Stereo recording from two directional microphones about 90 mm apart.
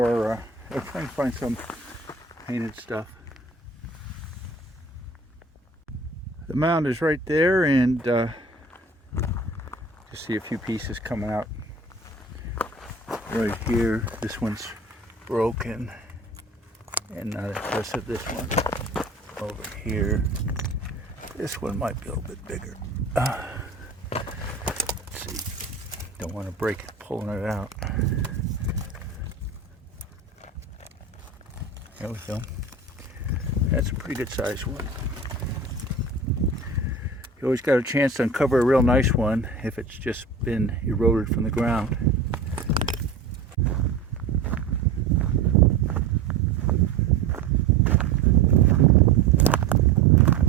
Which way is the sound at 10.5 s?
35° right (ahead or behind).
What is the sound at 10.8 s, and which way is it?
Speech, 20° right (ahead or behind).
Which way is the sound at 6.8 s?
45° right (ahead or behind).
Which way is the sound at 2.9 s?
30° right (ahead or behind).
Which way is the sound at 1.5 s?
15° left (ahead or behind).